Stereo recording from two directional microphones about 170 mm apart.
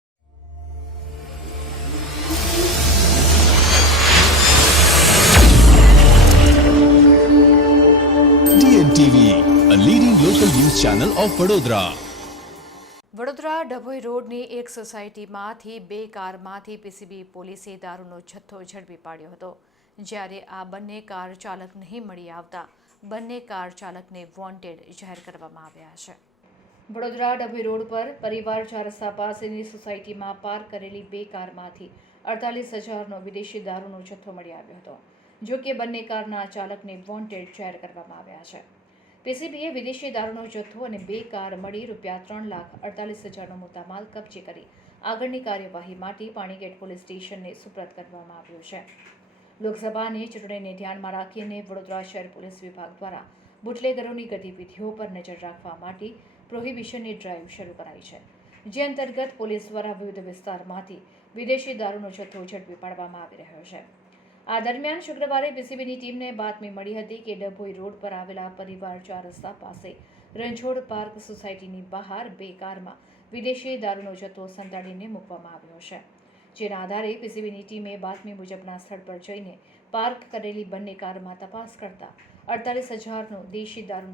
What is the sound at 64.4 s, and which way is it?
A woman's voice, 30° left (ahead or behind).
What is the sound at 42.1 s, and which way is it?
A woman's voice, 30° left (ahead or behind).